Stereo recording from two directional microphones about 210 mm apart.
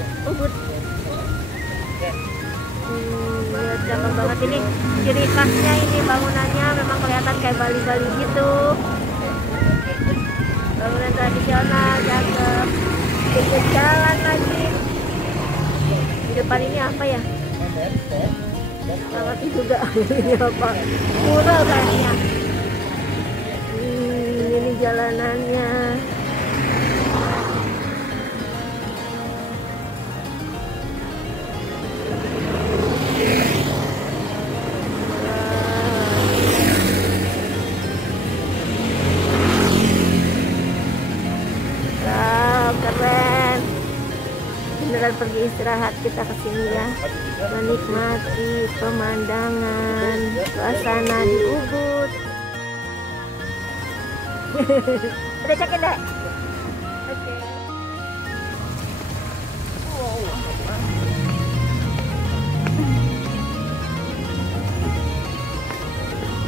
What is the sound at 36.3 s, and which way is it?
Vehicle, 30° right (ahead or behind).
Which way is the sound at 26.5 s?
45° left (ahead or behind).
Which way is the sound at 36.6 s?
50° right (ahead or behind).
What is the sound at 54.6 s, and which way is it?
Speech, 10° left (ahead or behind).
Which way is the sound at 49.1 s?
15° left (ahead or behind).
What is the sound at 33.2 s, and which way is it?
Vehicle, 45° right (ahead or behind).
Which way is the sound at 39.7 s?
35° right (ahead or behind).